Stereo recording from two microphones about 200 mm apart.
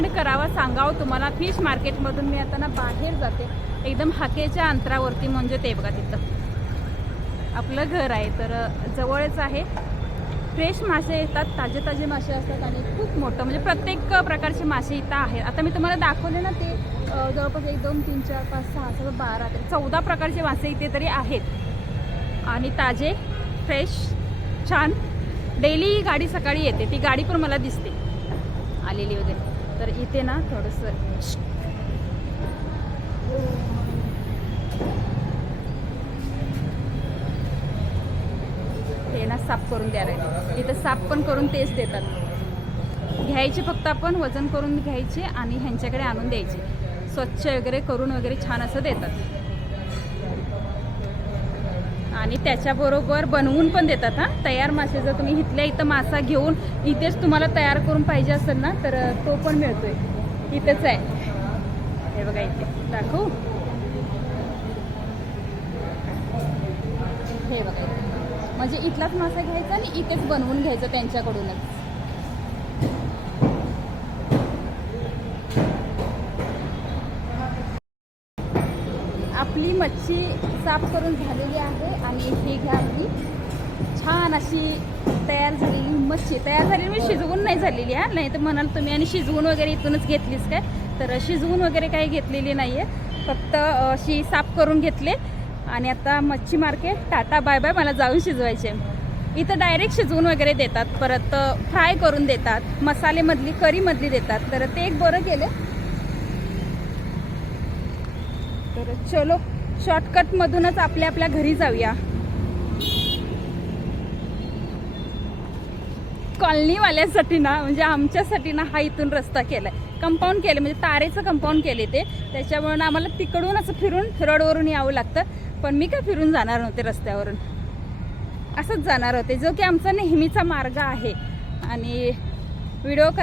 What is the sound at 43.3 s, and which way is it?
A woman's voice, centre (ahead or behind).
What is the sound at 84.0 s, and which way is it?
A woman's voice, 15° right (ahead or behind).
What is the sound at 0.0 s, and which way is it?
Speech, 5° right (ahead or behind).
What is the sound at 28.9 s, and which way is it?
A woman's voice, 5° left (ahead or behind).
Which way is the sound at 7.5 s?
Centre (ahead or behind).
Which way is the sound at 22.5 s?
Centre (ahead or behind).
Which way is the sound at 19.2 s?
15° right (ahead or behind).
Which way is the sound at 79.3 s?
15° right (ahead or behind).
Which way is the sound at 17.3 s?
15° right (ahead or behind).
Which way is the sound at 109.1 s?
10° left (ahead or behind).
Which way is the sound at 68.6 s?
20° right (ahead or behind).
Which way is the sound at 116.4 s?
5° left (ahead or behind).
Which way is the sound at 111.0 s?
10° left (ahead or behind).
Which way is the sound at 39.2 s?
10° right (ahead or behind).